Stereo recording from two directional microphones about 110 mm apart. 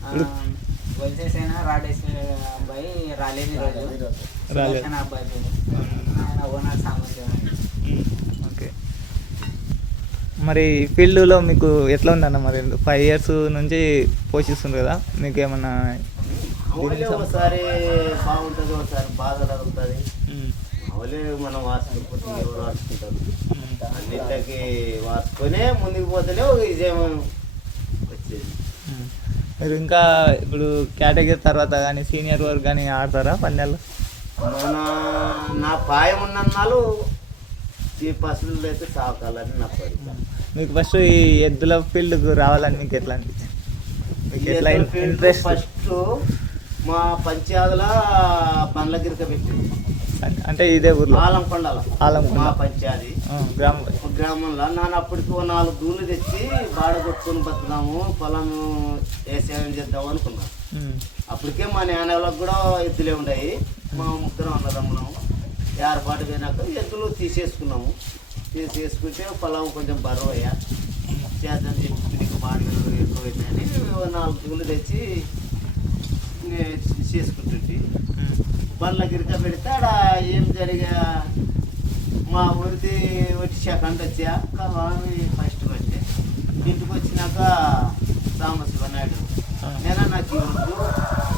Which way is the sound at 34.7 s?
15° left (ahead or behind).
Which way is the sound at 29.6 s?
40° right (ahead or behind).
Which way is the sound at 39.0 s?
15° left (ahead or behind).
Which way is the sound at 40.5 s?
45° right (ahead or behind).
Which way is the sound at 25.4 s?
20° left (ahead or behind).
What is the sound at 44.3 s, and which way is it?
Speech, 30° right (ahead or behind).